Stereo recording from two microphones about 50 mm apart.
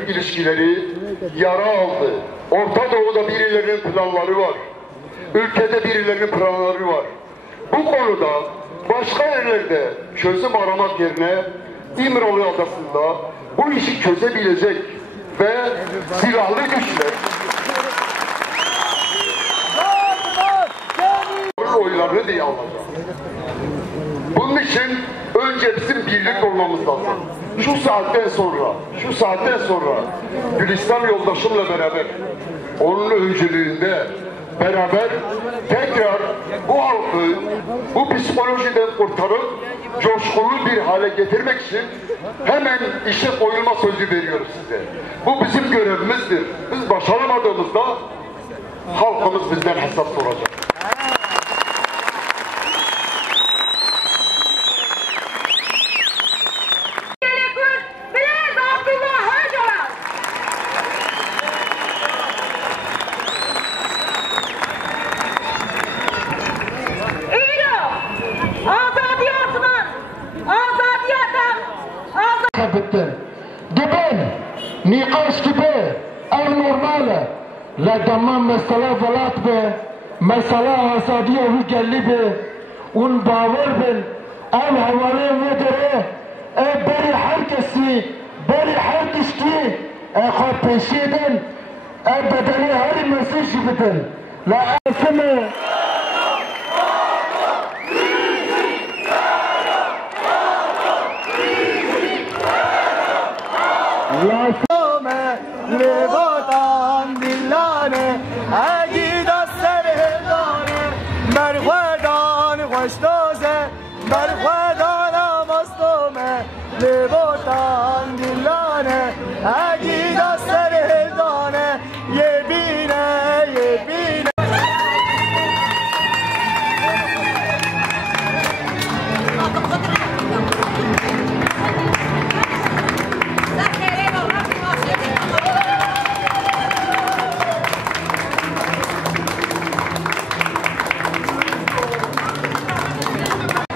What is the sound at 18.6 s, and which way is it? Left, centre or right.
Applause, centre.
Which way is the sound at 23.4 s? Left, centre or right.
Centre.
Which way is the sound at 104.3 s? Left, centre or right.
Centre.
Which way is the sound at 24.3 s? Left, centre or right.
Left.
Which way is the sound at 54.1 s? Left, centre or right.
Right.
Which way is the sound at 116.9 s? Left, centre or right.
Right.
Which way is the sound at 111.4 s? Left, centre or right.
Right.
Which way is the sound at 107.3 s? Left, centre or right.
Right.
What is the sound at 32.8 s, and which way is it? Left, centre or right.
A man's voice, left.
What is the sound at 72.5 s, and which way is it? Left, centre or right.
A man's voice, right.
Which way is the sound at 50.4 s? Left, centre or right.
Right.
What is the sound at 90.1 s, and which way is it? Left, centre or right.
A man's voice, right.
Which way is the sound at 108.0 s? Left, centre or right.
Right.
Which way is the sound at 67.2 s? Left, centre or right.
Left.